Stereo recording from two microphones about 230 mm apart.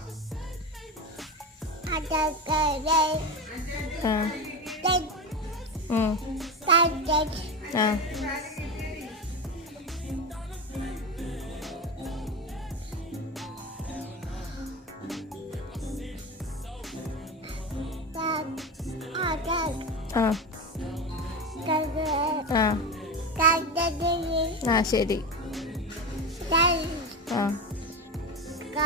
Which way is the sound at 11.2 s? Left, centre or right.
Centre.